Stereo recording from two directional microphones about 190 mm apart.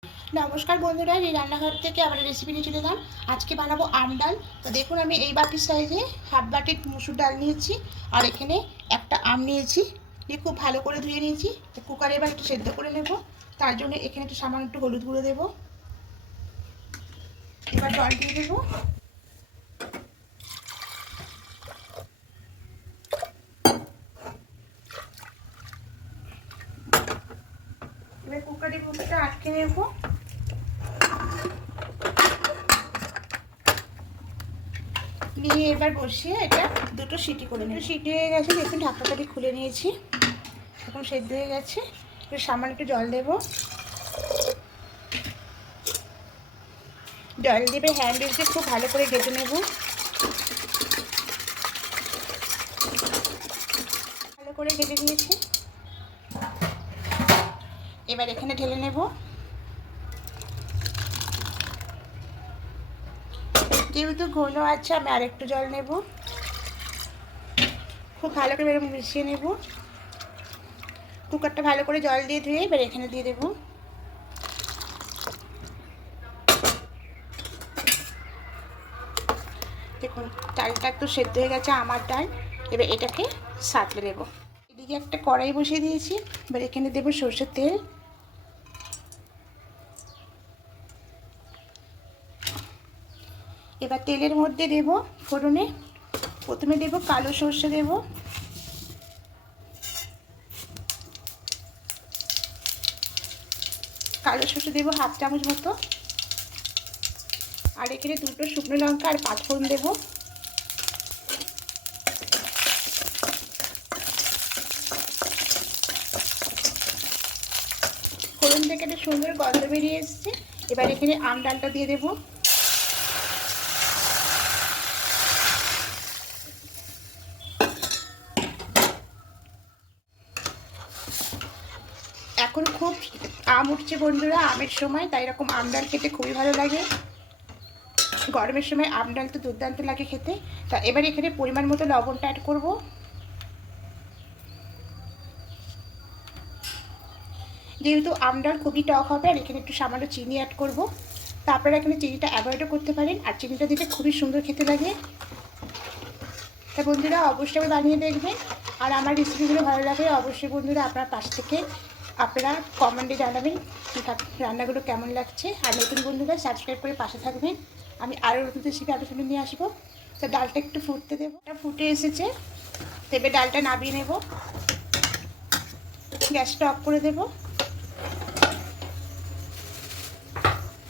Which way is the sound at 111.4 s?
10° right (ahead or behind).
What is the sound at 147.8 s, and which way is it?
A woman's voice, centre (ahead or behind).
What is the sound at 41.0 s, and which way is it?
Speech, 5° left (ahead or behind).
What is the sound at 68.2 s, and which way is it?
A woman's voice, centre (ahead or behind).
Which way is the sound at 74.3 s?
25° right (ahead or behind).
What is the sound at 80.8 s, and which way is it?
A woman's voice, centre (ahead or behind).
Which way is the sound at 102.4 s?
5° right (ahead or behind).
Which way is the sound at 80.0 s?
Centre (ahead or behind).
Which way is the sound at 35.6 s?
40° right (ahead or behind).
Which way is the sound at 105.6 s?
5° right (ahead or behind).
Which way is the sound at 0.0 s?
35° right (ahead or behind).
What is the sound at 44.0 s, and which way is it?
Drip, 10° right (ahead or behind).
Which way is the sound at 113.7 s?
10° right (ahead or behind).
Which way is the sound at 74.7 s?
10° right (ahead or behind).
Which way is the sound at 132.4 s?
Centre (ahead or behind).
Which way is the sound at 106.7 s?
10° right (ahead or behind).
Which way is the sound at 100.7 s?
5° right (ahead or behind).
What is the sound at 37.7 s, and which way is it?
Speech, 5° left (ahead or behind).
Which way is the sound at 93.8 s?
5° right (ahead or behind).